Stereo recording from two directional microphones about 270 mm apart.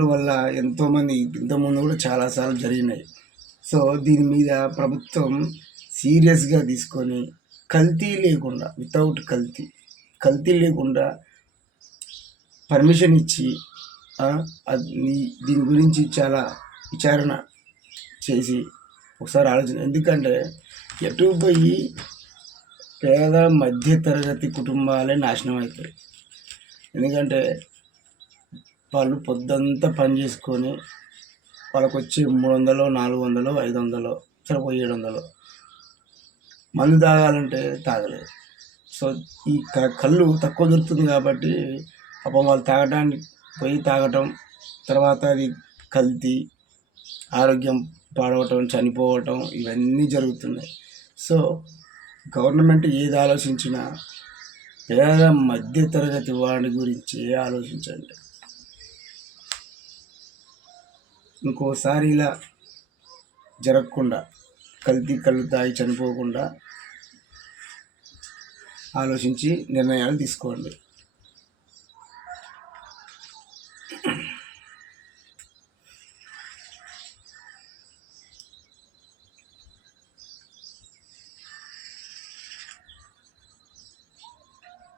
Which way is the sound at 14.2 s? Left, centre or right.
Right.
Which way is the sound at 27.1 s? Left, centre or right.
Right.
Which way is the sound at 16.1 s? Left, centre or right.
Right.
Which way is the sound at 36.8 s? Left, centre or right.
Right.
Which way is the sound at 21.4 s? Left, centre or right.
Right.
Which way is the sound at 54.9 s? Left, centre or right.
Right.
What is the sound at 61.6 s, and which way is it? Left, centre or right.
Speech, right.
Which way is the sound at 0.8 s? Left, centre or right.
Right.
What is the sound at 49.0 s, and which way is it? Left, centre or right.
Speech, right.